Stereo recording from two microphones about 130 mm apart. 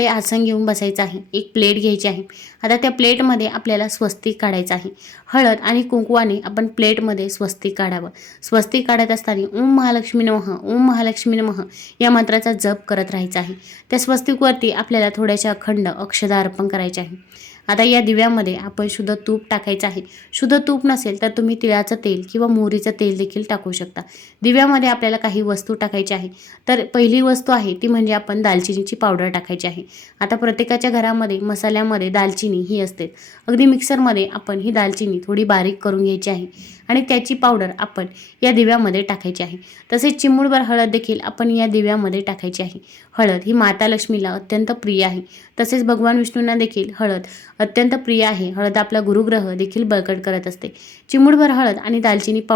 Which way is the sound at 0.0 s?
25° left (ahead or behind).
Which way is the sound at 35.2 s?
25° left (ahead or behind).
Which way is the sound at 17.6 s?
30° left (ahead or behind).